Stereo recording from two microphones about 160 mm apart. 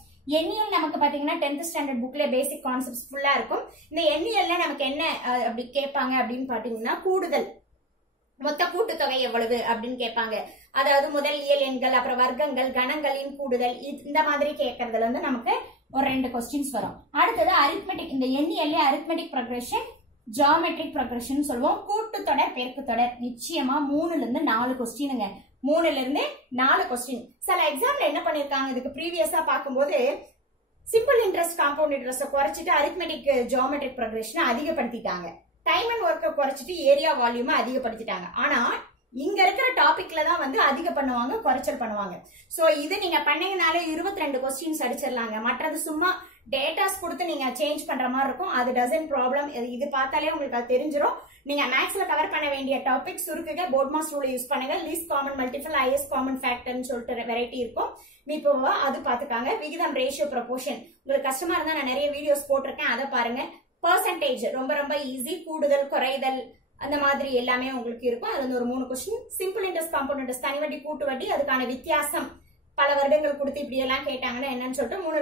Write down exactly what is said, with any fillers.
எண்ணியல் நமக்கு பாத்தீங்கன்னா டென்த் ஸ்டாண்டர்ட் புக்ல பேசிக் கான்செப்ட்ஸ் ஃபுல்லா இருக்கும். இந்த எண்ணியல்ல நமக்கு என்ன அப்படி கேட்பாங்க அப்படின்னு பாத்தீங்கன்னா கூடுதல், மொத்த கூட்டுத்தொகை எவ்வளவு அப்படின்னு கேட்பாங்க. அதாவது முதல் இயல் எண்கள், அப்புறம் வர்க்கங்கள், கணங்களின் கூடுதல், இந்த மாதிரி கேட்கறதுல இருந்து நமக்கு ஒரு ரெண்டு கொஸ்டின்ஸ் வரும். அடுத்தது அரித்மெட்டிக், இந்த எண்ணியல்ல அரித்மெட்டிக் ப்ரோக்ரஷன், ஜியோமெட்ரிக் ப்ரோக்ரஷன் சொல்லுவோம். கூட்டுத்தொடர், பெருக்கு தொடர், நிச்சயமா மூணுல இருந்து நாலு கொஸ்டினுங்க. மூணுல இருந்து நாலு கொஸ்டின். சில எக்ஸாம்ல என்ன பண்ணிருக்காங்க, இதுக்கு ப்ரீவியஸா பார்க்கும்போது சிம்பிள் இன்ட்ரெஸ்ட் காம்பவுண்ட் இன்ட்ரெஸ்ட் குறைச்சிட்டு அரித்மெட்டிக் ஜியோமெட்ரிக் ப்ரோக்ரஷனை அதிகப்படுத்திட்டாங்க. டைம் அண்ட் ஒர்க்கை குறைச்சிட்டு ஏரியா வால்யூமை அதிகப்படுத்திட்டாங்க. ஆனா இங்க இருக்கிற டாபிக்ல தான் வந்து அதிக பண்ணுவாங்க, குறைச்சல் பண்ணுவாங்க. சோ இது நீங்க பண்ணீங்கனாலே இருபத்தி ரெண்டு கொஸ்டின்ஸ் அடிச்சிடலாங்க. மற்றது சும்மா டேட்டாஸ் கொடுத்து நீங்க சேஞ்ச் பண்ற மாதிரி இருக்கும். அது டசன்ட் ப்ராப்ளம். இது பார்த்தாலே உங்களுக்கு அது தெரிஞ்சிடும். நீங்க மேக்ஸ்ல கவர் பண்ண வேண்டிய topic சுருக்குக board mass rule use பண்ணுங்க. Least common multiple, highest common ஃபேக்டர்னு சொல்லிட்டு வெரைட்டி இருக்கும். இப்போ அது பாத்துக்காங்க. விகிதம், ரேஷியோ, ப்ரொபோர்ஷன் உங்களுக்கு கஷ்டமா இருந்தா நான் நிறைய வீடியோஸ் போட்டிருக்கேன், அதை பாருங்க. பெர்சன்டேஜ் ரொம்ப ரொம்ப ஈஸி. கூடுதல், குறைதல், அந்த மாதிரி எல்லாமே உங்களுக்கு இருக்கும். அது வந்து ஒரு மூணு question. Simple interest, compound interest, தனி வட்டி, கூட்டு வட்டி, அதுக்கான வித்தியாசம் பல வருடங்கள் கொடுத்து இப்படி எல்லாம் கேட்டாங்கன்னா என்னன்னு சொல்லிட்டு மூணு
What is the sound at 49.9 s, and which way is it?
A woman's voice, 55° right (ahead or behind).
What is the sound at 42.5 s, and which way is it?
A woman's voice, 55° right (ahead or behind).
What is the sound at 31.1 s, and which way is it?
A woman's voice, 55° right (ahead or behind).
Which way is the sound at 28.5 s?
55° right (ahead or behind).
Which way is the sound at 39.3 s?
55° right (ahead or behind).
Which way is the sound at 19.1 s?
40° right (ahead or behind).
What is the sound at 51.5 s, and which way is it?
A woman's voice, 60° right (ahead or behind).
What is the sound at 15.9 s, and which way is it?
A woman's voice, 40° right (ahead or behind).